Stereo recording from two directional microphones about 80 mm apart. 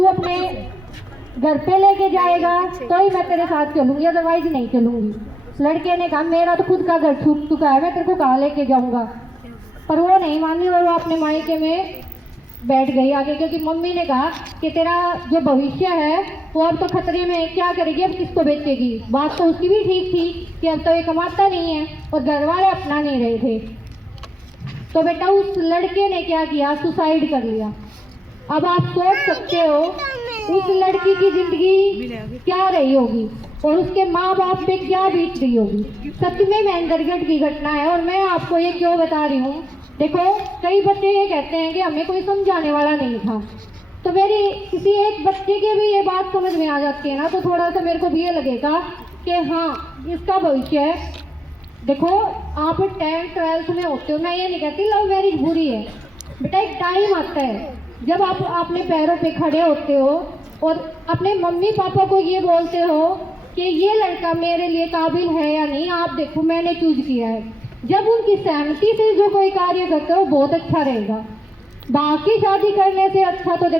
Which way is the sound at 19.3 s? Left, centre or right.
Left.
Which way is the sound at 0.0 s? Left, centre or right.
Centre.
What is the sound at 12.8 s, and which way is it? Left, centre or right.
A woman's voice, left.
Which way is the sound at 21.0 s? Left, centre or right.
Centre.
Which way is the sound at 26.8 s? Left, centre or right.
Left.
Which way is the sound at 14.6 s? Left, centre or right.
Left.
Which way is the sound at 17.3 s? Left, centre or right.
Left.